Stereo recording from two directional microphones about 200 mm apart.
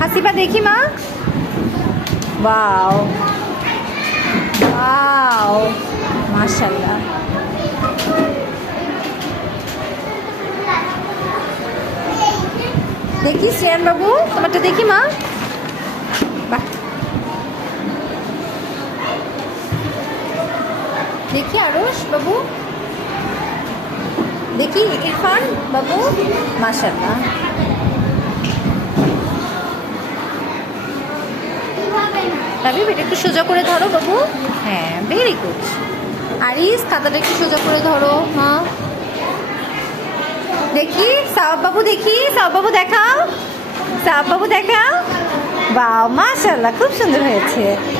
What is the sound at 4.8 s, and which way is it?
Speech, 15° left (ahead or behind).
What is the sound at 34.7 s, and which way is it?
A woman's voice, 5° left (ahead or behind).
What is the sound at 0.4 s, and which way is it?
Speech, 5° left (ahead or behind).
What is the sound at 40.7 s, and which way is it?
A woman's voice, 15° left (ahead or behind).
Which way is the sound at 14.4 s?
Centre (ahead or behind).